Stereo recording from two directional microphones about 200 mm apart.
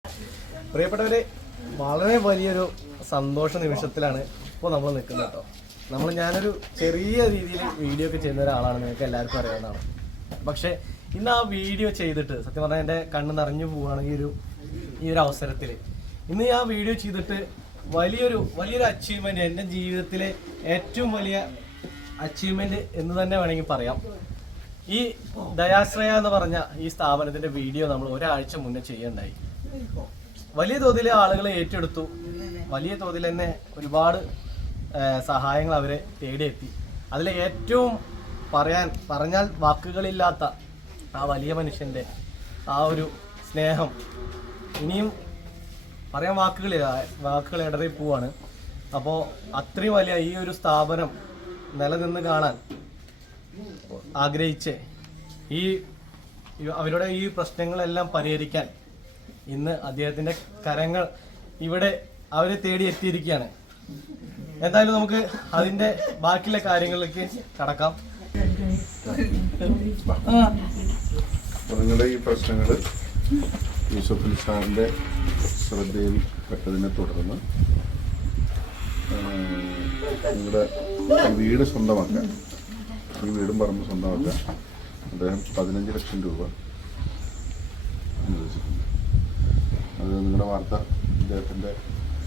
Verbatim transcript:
പ്രിയപ്പെട്ടവരെ, വളരെ വലിയൊരു സന്തോഷ നിമിഷത്തിലാണ് ഇപ്പോൾ നമ്മൾ നിൽക്കുന്നത് കേട്ടോ. നമ്മൾ ഞാനൊരു ചെറിയ രീതിയിൽ വീഡിയോ ഒക്കെ ചെയ്യുന്ന ഒരാളാണ്, നിങ്ങൾക്ക് എല്ലാവർക്കും അറിയാവുന്നതാണ്. പക്ഷേ ഇന്ന് ആ വീഡിയോ ചെയ്തിട്ട് സത്യം പറഞ്ഞാൽ എൻ്റെ കണ്ണ് നിറഞ്ഞു പോവുകയാണ് ഈ ഒരു ഈ ഒരു അവസരത്തിൽ. ഇന്ന് ആ വീഡിയോ ചെയ്തിട്ട് വലിയൊരു വലിയൊരു അച്ചീവ്മെൻറ്റ്, എൻ്റെ ജീവിതത്തിലെ ഏറ്റവും വലിയ അച്ചീവ്മെൻറ്റ് എന്ന് തന്നെ വേണമെങ്കിൽ പറയാം. ഈ ദയാശ്രയ എന്ന് പറഞ്ഞ ഈ സ്ഥാപനത്തിൻ്റെ വീഡിയോ നമ്മൾ ഒരാഴ്ച മുന്നേ ചെയ്യണ്ടായി. വലിയ തോതിൽ ആളുകളെ ഏറ്റെടുത്തു, വലിയ തോതിൽ തന്നെ ഒരുപാട് സഹായങ്ങൾ അവരെ തേടിയെത്തി. അതിൽ ഏറ്റവും പറയാൻ പറഞ്ഞാൽ വാക്കുകളില്ലാത്ത ആ വലിയ മനുഷ്യൻ്റെ ആ ഒരു സ്നേഹം ഇനിയും പറയാൻ വാക്കുകളില്ല, വാക്കുകൾ ഇടറി പോവാണ്. അപ്പോൾ അത്രയും വലിയ ഈ ഒരു സ്ഥാപനം നിലനിന്ന് കാണാൻ ആഗ്രഹിച്ച് ഈ അവരുടെ ഈ പ്രശ്നങ്ങളെല്ലാം പരിഹരിക്കാൻ ഇന്ന് അദ്ദേഹത്തിൻ്റെ കരങ്ങൾ ഇവിടെ അവരെ തേടി എത്തിയിരിക്കുകയാണ്. എന്തായാലും നമുക്ക് അതിൻ്റെ ബാക്കിയുള്ള കാര്യങ്ങളിലേക്ക് കടക്കാം. നിങ്ങളുടെ ഈ പ്രശ്നങ്ങൾ യൂസഫലി സാറിൻ്റെ ശ്രദ്ധയിൽ പെട്ടതിനെ തുടർന്ന് നിങ്ങളുടെ വീട് സ്വന്തമാക്കാൻ, ഈ വീടും പറമ്പ് സ്വന്തമാക്കാൻ അദ്ദേഹം പതിനഞ്ച് ലക്ഷം രൂപ അനുവദിച്ചിട്ടുണ്ട്. അത് നിങ്ങളുടെ വാർത്ത അദ്ദേഹത്തിൻ്റെ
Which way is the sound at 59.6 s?
15° left (ahead or behind).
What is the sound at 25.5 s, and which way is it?
A man's voice, 10° left (ahead or behind).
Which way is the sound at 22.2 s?
15° left (ahead or behind).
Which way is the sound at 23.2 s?
10° left (ahead or behind).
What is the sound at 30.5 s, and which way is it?
A man's voice, 15° left (ahead or behind).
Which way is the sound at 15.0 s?
15° left (ahead or behind).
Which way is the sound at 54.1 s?
15° left (ahead or behind).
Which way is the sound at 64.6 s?
15° left (ahead or behind).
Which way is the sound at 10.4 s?
10° left (ahead or behind).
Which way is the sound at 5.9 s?
15° left (ahead or behind).